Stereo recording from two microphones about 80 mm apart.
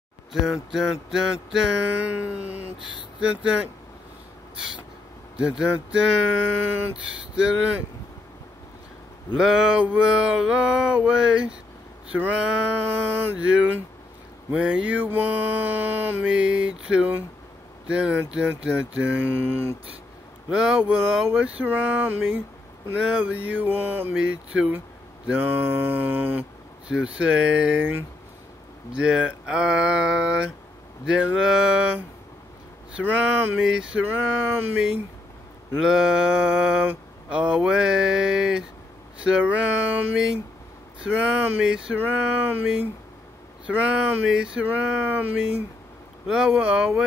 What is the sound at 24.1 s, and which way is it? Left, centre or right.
Speech, centre.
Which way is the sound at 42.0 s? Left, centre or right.
Right.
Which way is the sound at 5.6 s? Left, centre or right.
Centre.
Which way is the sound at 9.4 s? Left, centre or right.
Centre.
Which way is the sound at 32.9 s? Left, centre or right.
Centre.